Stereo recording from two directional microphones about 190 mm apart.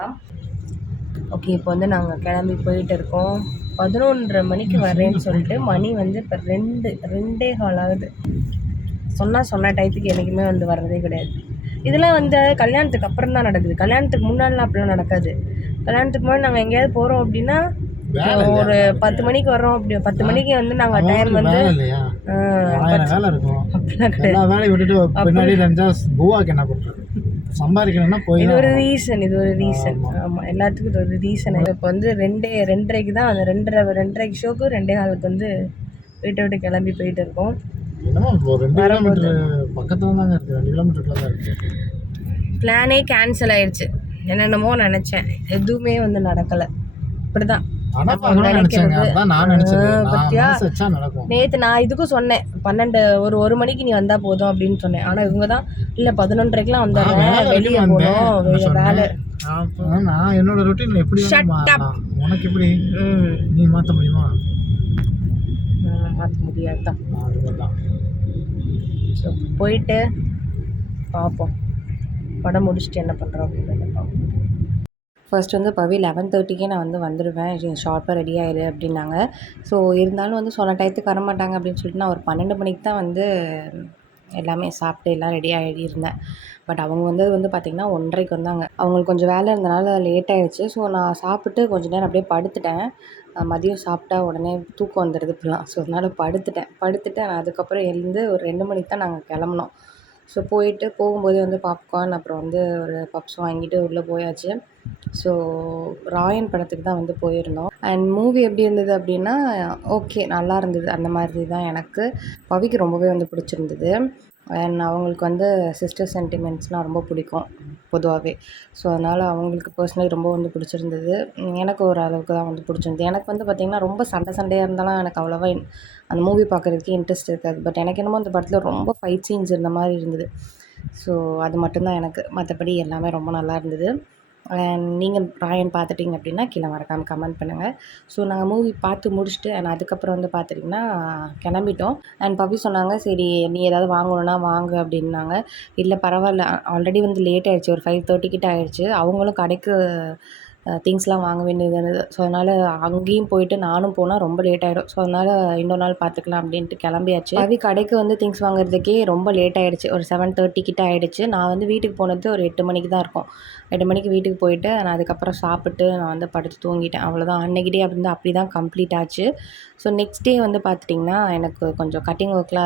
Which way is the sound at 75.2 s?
35° right (ahead or behind).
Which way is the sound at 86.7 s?
35° right (ahead or behind).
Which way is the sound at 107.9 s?
25° right (ahead or behind).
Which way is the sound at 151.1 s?
35° right (ahead or behind).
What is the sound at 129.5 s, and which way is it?
Speech, 25° right (ahead or behind).